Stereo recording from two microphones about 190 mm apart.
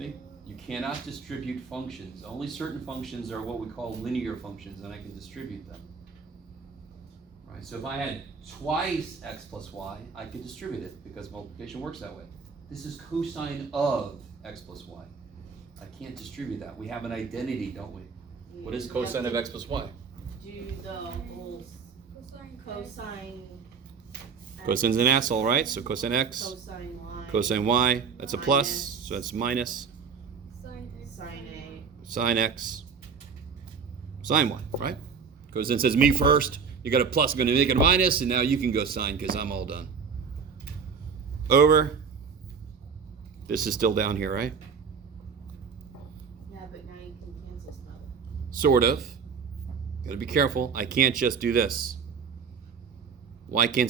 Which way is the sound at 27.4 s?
45° right (ahead or behind).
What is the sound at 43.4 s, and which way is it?
Speech, 45° right (ahead or behind).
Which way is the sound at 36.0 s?
50° right (ahead or behind).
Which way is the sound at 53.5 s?
50° right (ahead or behind).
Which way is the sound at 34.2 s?
45° right (ahead or behind).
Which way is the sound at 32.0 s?
45° right (ahead or behind).